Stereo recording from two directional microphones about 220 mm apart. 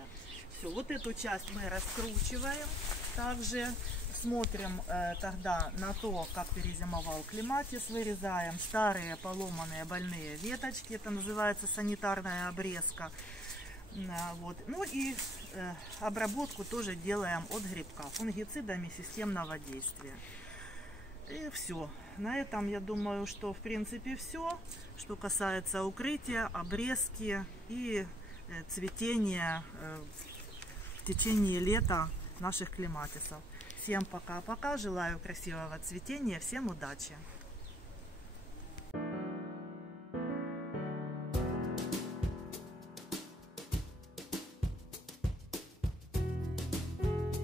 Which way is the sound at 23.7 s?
Centre (ahead or behind).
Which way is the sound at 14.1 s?
Centre (ahead or behind).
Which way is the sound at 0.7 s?
5° right (ahead or behind).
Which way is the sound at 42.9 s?
Centre (ahead or behind).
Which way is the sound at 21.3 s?
Centre (ahead or behind).